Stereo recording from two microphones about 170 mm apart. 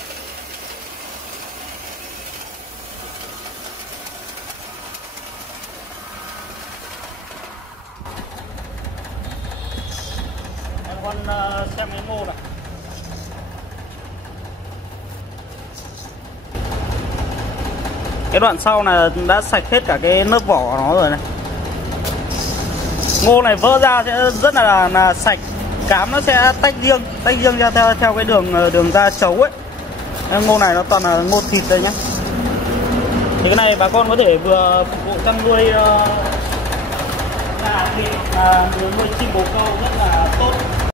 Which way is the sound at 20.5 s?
20° left (ahead or behind).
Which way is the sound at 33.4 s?
35° left (ahead or behind).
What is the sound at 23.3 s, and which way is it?
Speech, 15° left (ahead or behind).